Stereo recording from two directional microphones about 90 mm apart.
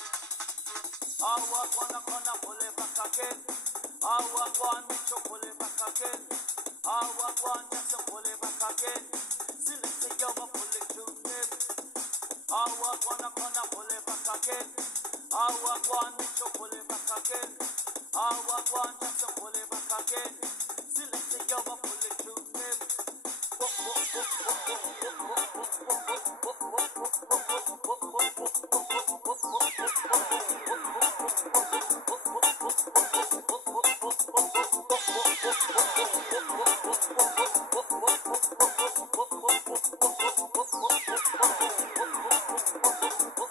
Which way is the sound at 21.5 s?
10° left (ahead or behind).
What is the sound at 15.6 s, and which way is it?
Music, 10° left (ahead or behind).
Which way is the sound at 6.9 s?
10° left (ahead or behind).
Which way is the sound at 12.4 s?
10° left (ahead or behind).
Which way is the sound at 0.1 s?
10° left (ahead or behind).